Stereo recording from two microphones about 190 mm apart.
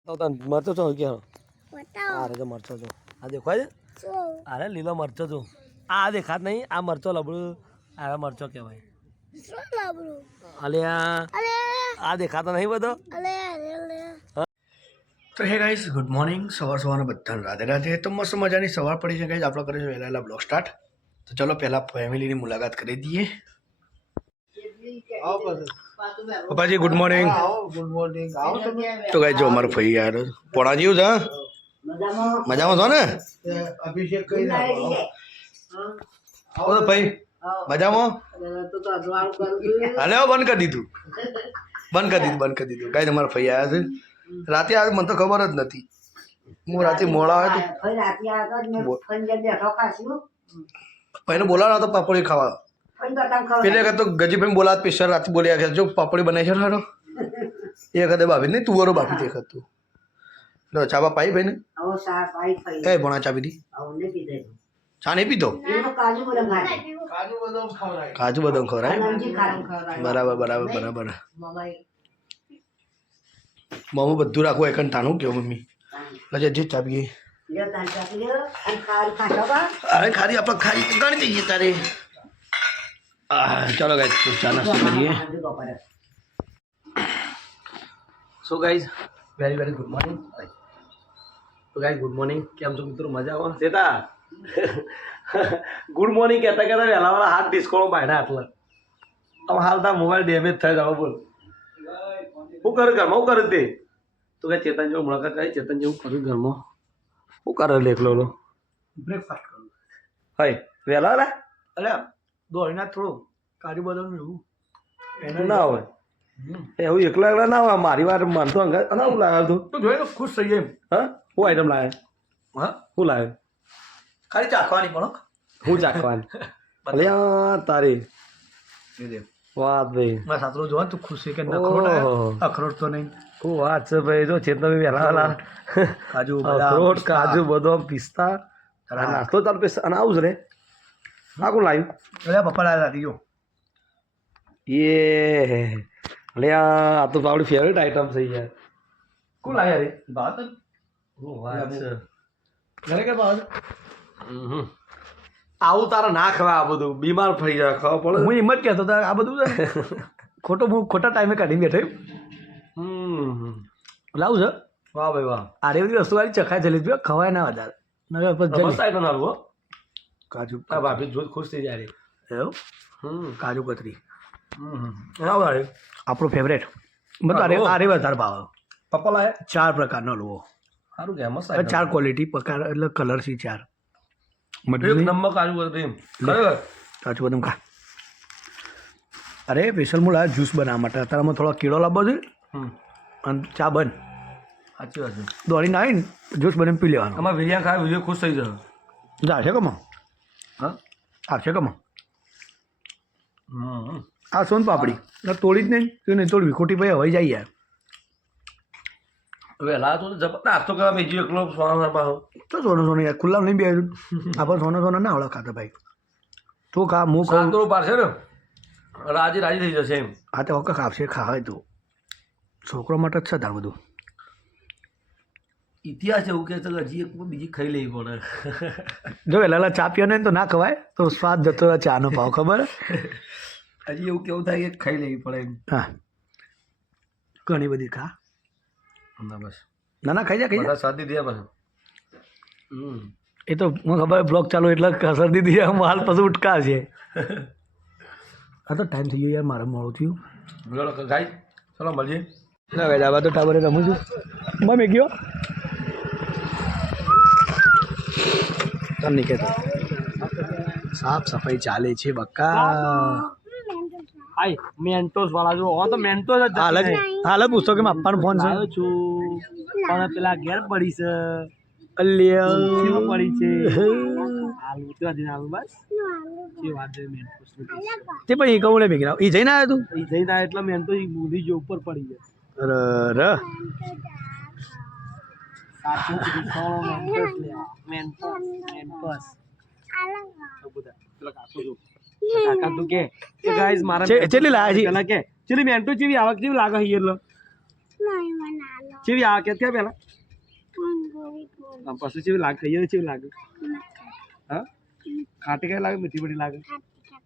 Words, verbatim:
તો તને મરચો છો કે અરે તો મરચો છો આ દેખાય છે અરે લીલો મરચો છો આ દેખાત નહીં આ મરચો લબડું આ મરચો કહેવાય અલે આ દેખાતો નહીં બધો તો હે ગાઈસ ગુડ મોર્નિંગ સવાર સવારના બધાને રાધે રાધે તો મસ્ત મજાની સવાર પડી છે ગાઈસ આપણે કરીશું વહેલા વહેલા બ્લોગ સ્ટાર્ટ તો ચલો પહેલાં ફેમિલીની મુલાકાત કરી દઈએ પપ્પાજી ગુડ મોર્નિંગ ગુડ મોર્નિંગ તો ગાઈસ જો અમારો ભાઈ યાર પોણા જેવું છે મજામાં છો ને અભિષેક કઈ આવો તો ભાઈ મજામાં હાલે બંધ કરી દીધું બંધ કરી દીધું બંધ કરી દીધું ગાઈસ અમારા ભાઈ આવ્યા છે રાતે આવે મને તો ખબર જ નથી હું રાતે મોડા આવે તો ભાઈને બોલાવો તો પાપડી ખાવા પેલે તો ગજીભાઈ બોલાવ પેશર રાતે બોલ્યા કે જો પાપડી બનાવી છે ને એ વખતે બાફી નહીં તુવરો બાફી તે વખત તું લો ચા બા પાઈ ભાઈને કઈ ભણા ચા પીધી ચા નહીં પીધો કાજુ બદામ ખવડાય બરાબર બરાબર બરાબર મમ્મી બધું રાખવું એક તાનું કેવું મમ્મી લજે જે ચા પીએ અરે ખાલી આપણે ખાલી ગણી દઈએ તારે ચાલો ગાઈસ તો ચા નાસ્તો કરીએ so guys very very good morning તો ગાઈસ ગુડ મોર્નિંગ કેમ છો મિત્રો મજામાં સેતા ગુડ મોર્નિંગ કહેતા કહેતા વહેલા વાળા હાથ ડિસ્કોનો બાયડા આટલા હવે હાલ તા મોબાઈલ ડેમેજ થઈ જાવ બોલ હું કરું ઘરમાં હું કરું તે તો કઈ ચેતન જેવું મુલાકાત કરી ચેતન જેવું કરું ઘરમાં હું કરે લેખલો લો બ્રેકફાસ્ટ કરું હાય વહેલા અરે અરે દોડીના થોડું કાજુ બદામ એવું એનું ના હોય એવું એકલા એકલા ના હોય મારી વાત માનતો અંગા અને હું લાવ્યો તું તું જોઈને ખુશ થઈ એમ હા હું આઈટમ લાવે હા હું લાવ્યો ખાલી ચાખવાની પણ હું ચાખવાની ભલે તારી વાત ભાઈ મારા સાતરો જોવા તું ખુશ છે કે અખરોટ અખરોટ તો નહીં ઓ વાત છે ભાઈ જો ચેતન વહેલા વહેલા કાજુ અખરોટ કાજુ બદામ પિસ્તા નાસ્તો ચાલુ પૈસા અને આવું છે રે આ કોણ લાવ્યું અરે પપ્પા લાવ્યા હતી જો એ અલે આ તો આપણી ફેવરેટ આઈટમ થઈ યાર કોણ લાવ્યા રે ભાત ઓ વાત છે ઘરે કે ભાત હમ આવું તારા ના ખવાય આ બધું બીમાર થઈ જાય ખાવા પડે હું એમ જ કહેતો આ બધું છે ખોટો હું ખોટા ટાઈમે કાઢી બેઠો હમ લાવું છે વાહ ભાઈ વાહ આ રેવડી વસ્તુ વાળી ચખાય જલેબી ખવાય ના વધારે નગર પર મસાઈ બનાવો કાજુ આ ભાભી જોત ખુશ થઈ જાય એવું હમ કાજુ કતરી હમ હા ભાઈ આપણું ફેવરેટ બધા આ રે વધારે ભાવ પપ્પા લાય ચાર પ્રકારનો હલવો સારું કે મસાઈ ચાર ક્વોલિટી પ્રકાર એટલે કલર સી ચાર એક નંબર કાજુ કતરી ખરેખર કાજુ બદામ ખા અરે સ્પેશિયલ મૂળ આ જ્યુસ બનાવવા માટે અત્યારમાં થોડો કીડો લાવવો જોઈએ અને ચા બંધ સાચી વાત છે દોડીને આવીને જ્યુસ બને પી લેવાનું અમારે વિરિયા ખાય વિરિયો ખુશ થઈ જશે જાશે કમા હા આવશે કમા આ સોન પાપડી તોડી જ નહીં તું નહીં તોડવી ખોટી ભાઈ હવાઈ જાય યાર વહેલા તો જબરદસ્ત નાસ્તો કરવા બીજું એકલો સોના પાછો તો સોનો સોનો યાર ખુલ્લા નહીં બે આપણે સોના સોના ના આવડે ખાતા ભાઈ તું ખા હું ખાતો પાડશે ને રાજી રાજી થઈ જશે એમ હા તો વખત ખાવશે ખાવાય તો છોકરો માટે જ છે તાર બધું ઇતિહાસ એવું કે છે હજી એક બીજી ખાઈ લેવી પડે જો વહેલા ચા પીઓ ને તો ના ખવાય તો સ્વાદ જતો રહે ચાનો ભાવ ખબર હજી એવું કેવું થાય કે ખાઈ લેવી પડે એમ હા ઘણી બધી ખા ના બસ ના ના ખાઈ જા ખાઈ જા શાદી દિયા બસ હમ એ તો મને ખબર બ્લોગ ચાલુ એટલે શરદી દિયા માલ પછી ઉટકા છે હા તો ટાઈમ થઈ ગયો યાર મારે મોડું થયું ગાઈ ચલો મળીએ ના ગાઈ આવા તો ટાબરે રમું છું મમ્મી ગયો તને કહેતો સાફ સફાઈ ચાલે છે બક્કા આય મેન્ટોસ વાળા જો હા તો મેન્ટોસ જ હાલ હાલ પૂછો કે મારા ફોન છે આવ્યો છું પણ પેલા ઘેર પડી છે અલ્યા પડી છે હાલ ઉતરા દિન આવું બસ એ વાત છે મેન્ટોસ તે પણ એ કહું લે ભેગા એ જઈને આવ્યો તું એ જઈને આવ્યો એટલે મેન્ટોસ બુધી જો ઉપર પડી જાય અરે ર સાચું મેન્ટોસ લે મેન્ટોસ મેન્ટોસ આલા બધા પેલા કાકો જો કાકા તું કે કે ગાઈસ મારા ચેલી લાગે છે પેલા કે ચેલી મેન્ટો ચેવી આવક ચેવી લાગે છે એટલે નહીં મનાલો ચેવી આ કે કે પેલા આમ પછી ચેવી લાગે છે ચેવી લાગે હા ખાટી કઈ લાગે મીઠી બડી લાગે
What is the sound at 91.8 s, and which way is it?
Speech, centre (ahead or behind).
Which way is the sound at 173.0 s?
5° left (ahead or behind).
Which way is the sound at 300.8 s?
Centre (ahead or behind).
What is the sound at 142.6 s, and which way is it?
A man's voice, centre (ahead or behind).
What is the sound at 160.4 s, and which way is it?
Speech, 20° right (ahead or behind).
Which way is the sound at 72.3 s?
5° right (ahead or behind).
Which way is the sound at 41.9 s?
5° right (ahead or behind).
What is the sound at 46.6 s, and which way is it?
A man's voice, 15° right (ahead or behind).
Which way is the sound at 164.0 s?
25° right (ahead or behind).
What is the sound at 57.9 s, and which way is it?
A man's voice, 15° right (ahead or behind).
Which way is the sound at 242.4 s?
5° right (ahead or behind).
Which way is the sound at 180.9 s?
10° right (ahead or behind).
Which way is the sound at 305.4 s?
10° left (ahead or behind).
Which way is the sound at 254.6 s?
40° right (ahead or behind).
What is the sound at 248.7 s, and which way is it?
Speech, 20° left (ahead or behind).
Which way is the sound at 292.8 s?
10° left (ahead or behind).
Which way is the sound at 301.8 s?
5° left (ahead or behind).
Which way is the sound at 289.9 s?
5° right (ahead or behind).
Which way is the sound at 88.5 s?
Centre (ahead or behind).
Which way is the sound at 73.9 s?
Centre (ahead or behind).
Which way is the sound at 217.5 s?
Centre (ahead or behind).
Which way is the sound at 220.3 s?
15° right (ahead or behind).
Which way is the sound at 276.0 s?
5° left (ahead or behind).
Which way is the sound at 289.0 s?
10° left (ahead or behind).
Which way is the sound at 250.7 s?
Centre (ahead or behind).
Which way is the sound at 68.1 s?
15° right (ahead or behind).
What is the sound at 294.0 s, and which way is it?
Speech, 5° right (ahead or behind).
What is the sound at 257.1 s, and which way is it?
Whistling, centre (ahead or behind).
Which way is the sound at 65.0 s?
5° right (ahead or behind).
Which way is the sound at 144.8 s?
10° right (ahead or behind).